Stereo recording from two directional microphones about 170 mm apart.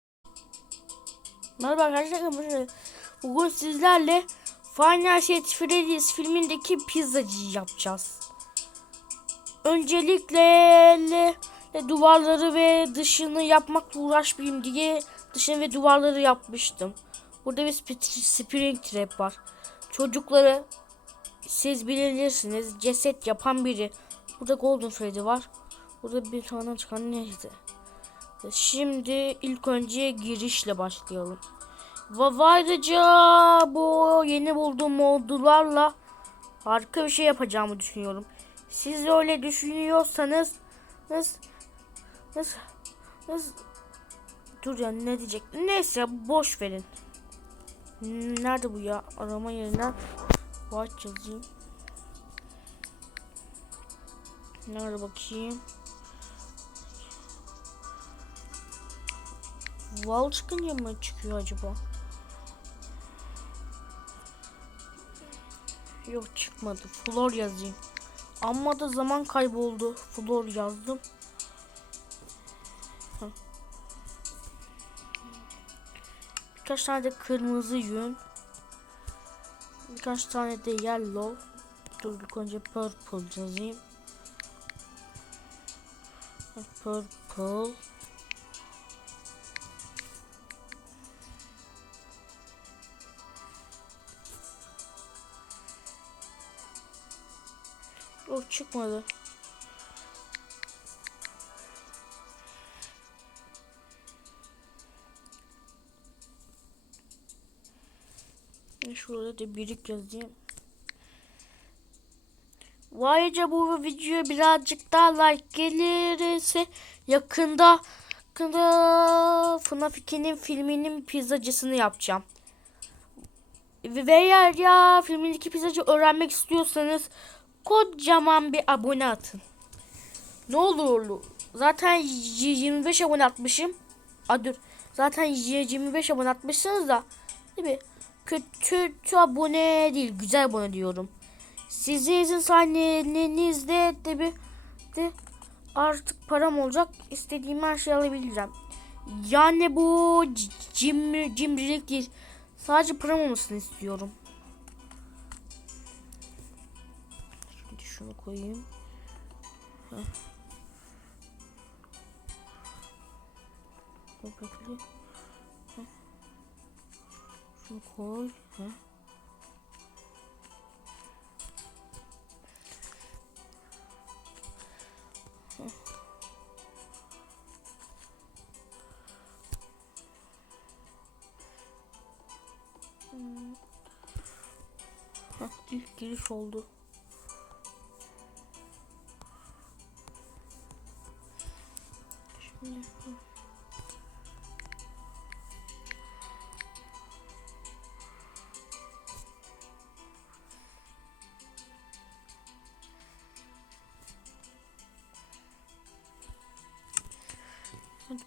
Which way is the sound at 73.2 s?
10° right (ahead or behind).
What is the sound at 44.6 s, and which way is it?
Speech, 10° right (ahead or behind).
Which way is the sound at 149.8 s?
25° left (ahead or behind).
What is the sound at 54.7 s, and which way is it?
Speech, 15° right (ahead or behind).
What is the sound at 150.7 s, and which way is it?
A woman's voice, 5° right (ahead or behind).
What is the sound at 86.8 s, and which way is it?
Speech, 5° right (ahead or behind).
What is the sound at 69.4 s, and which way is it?
Music, 10° right (ahead or behind).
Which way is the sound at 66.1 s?
10° right (ahead or behind).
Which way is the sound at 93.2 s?
55° left (ahead or behind).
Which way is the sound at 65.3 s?
55° left (ahead or behind).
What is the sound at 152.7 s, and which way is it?
Music, 5° right (ahead or behind).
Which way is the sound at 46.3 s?
10° right (ahead or behind).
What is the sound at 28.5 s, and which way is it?
Speech, 5° right (ahead or behind).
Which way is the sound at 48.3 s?
5° right (ahead or behind).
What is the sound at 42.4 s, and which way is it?
Speech, 10° right (ahead or behind).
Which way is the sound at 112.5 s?
10° right (ahead or behind).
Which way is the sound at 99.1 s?
55° left (ahead or behind).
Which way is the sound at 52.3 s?
25° left (ahead or behind).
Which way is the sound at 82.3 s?
5° right (ahead or behind).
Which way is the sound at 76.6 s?
5° right (ahead or behind).